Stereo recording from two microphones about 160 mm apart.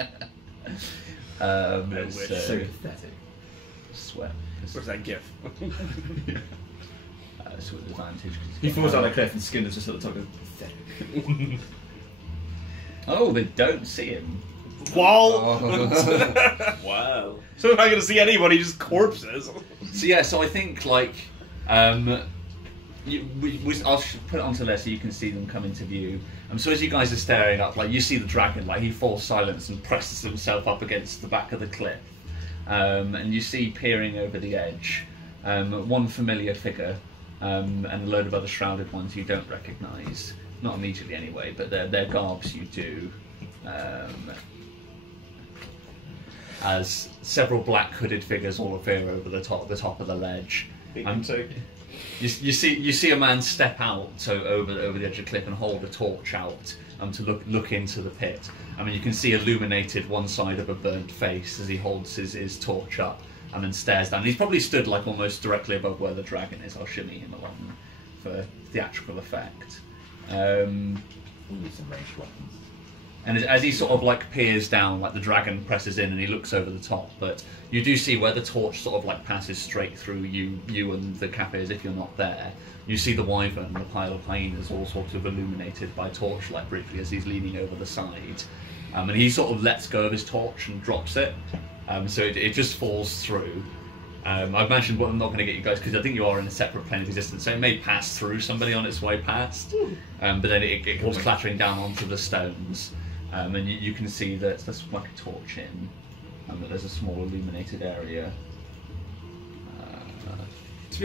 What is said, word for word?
um, I wish. So, so pathetic. Sweat. What's that gif? Yeah. Uh, that's what the advantage. He falls down a cliff and Skinner's just at the top of pathetic. Oh, they don't see him. Wow! Oh. Wow. So I'm not going to see anybody, just corpses. So yeah, so I think like, um, you, we, we, I'll put it onto there so you can see them come into view. Um, so as you guys are staring up, like you see the dragon, like he falls silent and presses himself up against the back of the cliff, um, and you see peering over the edge, um, one familiar figure, um, and a load of other shrouded ones you don't recognise. Not immediately anyway, but their their garbs you do. Um, as several black hooded figures all appear over the top the top of the ledge. Um, you, you see you see a man step out so over over the edge of the cliff and hold a torch out um, to look look into the pit. I mean, you can see illuminated one side of a burnt face as he holds his, his torch up and then stares down. He's probably stood like almost directly above where the dragon is. I'll shimmy him along for theatrical effect. Um, some ranged weapons. And as, as he sort of like peers down, like the dragon presses in and he looks over the top, but you do see where the torch sort of like passes straight through you you and the Kafirs if you're not there. You see the wyvern and the pile of hyenas all sort of illuminated by torchlight briefly as he's leaning over the side. Um, and he sort of lets go of his torch and drops it, um, so it, it just falls through. Um, I've mentioned what I'm not going to get you guys because I think you are in a separate plane of existence, so it may pass through somebody on its way past, um, but then it, it comes clattering down onto the stones. Um, and you, you can see that there's like a torch in, and that there's a small illuminated area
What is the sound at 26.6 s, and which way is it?
Speech, 80° right.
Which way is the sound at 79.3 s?
85° right.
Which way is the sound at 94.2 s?
85° right.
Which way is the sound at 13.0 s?
75° right (ahead or behind).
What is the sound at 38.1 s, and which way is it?
Speech, 80° right.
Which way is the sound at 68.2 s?
80° right.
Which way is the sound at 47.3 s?
80° right.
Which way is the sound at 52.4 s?
85° right.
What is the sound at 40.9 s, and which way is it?
Speech, 80° right.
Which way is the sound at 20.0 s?
80° right.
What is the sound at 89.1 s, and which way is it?
Speech, 85° right.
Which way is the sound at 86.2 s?
70° right (ahead or behind).